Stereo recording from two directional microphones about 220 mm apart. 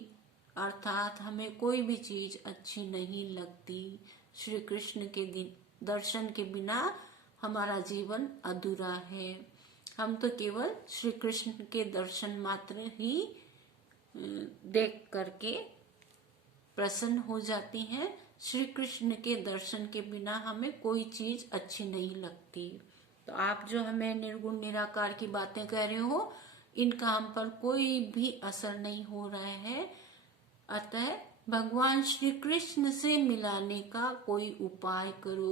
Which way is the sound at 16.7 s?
15° left (ahead or behind).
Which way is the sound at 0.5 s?
15° left (ahead or behind).